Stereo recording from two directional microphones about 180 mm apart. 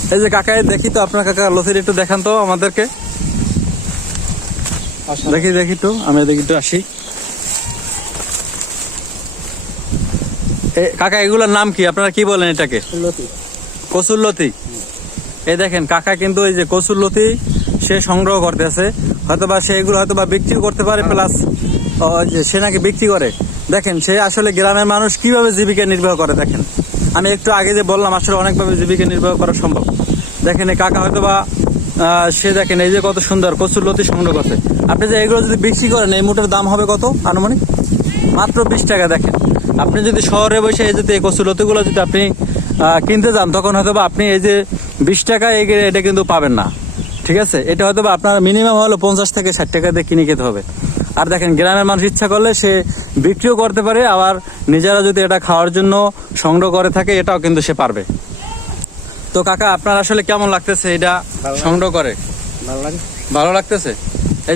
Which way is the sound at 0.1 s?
15° right (ahead or behind).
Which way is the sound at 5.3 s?
15° right (ahead or behind).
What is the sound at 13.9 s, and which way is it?
Speech, 5° right (ahead or behind).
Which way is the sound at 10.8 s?
10° right (ahead or behind).